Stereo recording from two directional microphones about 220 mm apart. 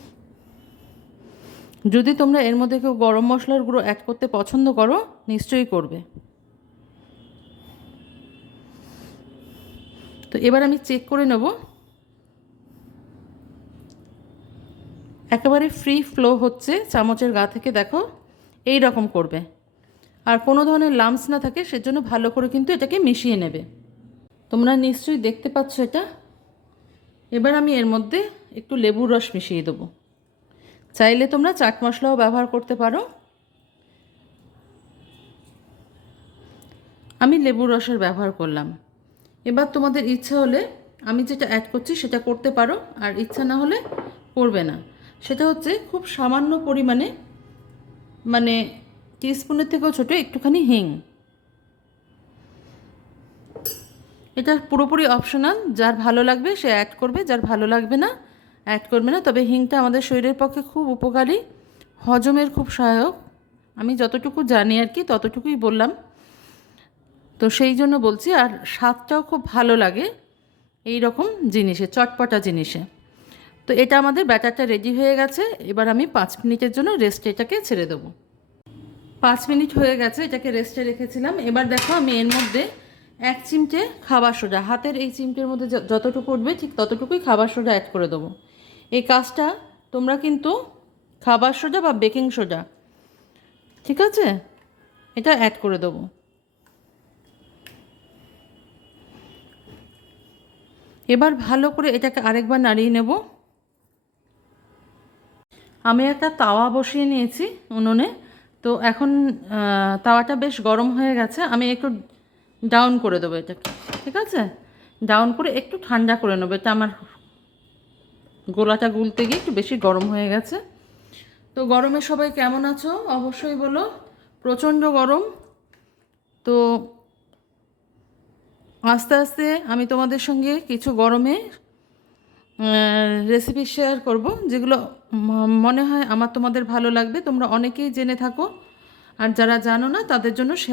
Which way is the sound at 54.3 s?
45° left (ahead or behind).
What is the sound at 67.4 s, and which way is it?
A woman's voice, 50° left (ahead or behind).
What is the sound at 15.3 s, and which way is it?
Speech, 35° left (ahead or behind).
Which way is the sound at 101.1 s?
40° left (ahead or behind).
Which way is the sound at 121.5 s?
50° left (ahead or behind).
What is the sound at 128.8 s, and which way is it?
A woman's voice, 40° left (ahead or behind).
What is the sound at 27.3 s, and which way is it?
A woman's voice, 50° left (ahead or behind).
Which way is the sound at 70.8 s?
50° left (ahead or behind).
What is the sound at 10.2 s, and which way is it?
Speech, 45° left (ahead or behind).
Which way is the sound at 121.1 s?
35° left (ahead or behind).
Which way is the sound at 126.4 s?
40° left (ahead or behind).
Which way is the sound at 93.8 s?
30° left (ahead or behind).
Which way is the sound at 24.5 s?
20° left (ahead or behind).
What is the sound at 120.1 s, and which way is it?
Speech, 15° left (ahead or behind).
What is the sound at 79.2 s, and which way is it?
A woman's voice, 40° left (ahead or behind).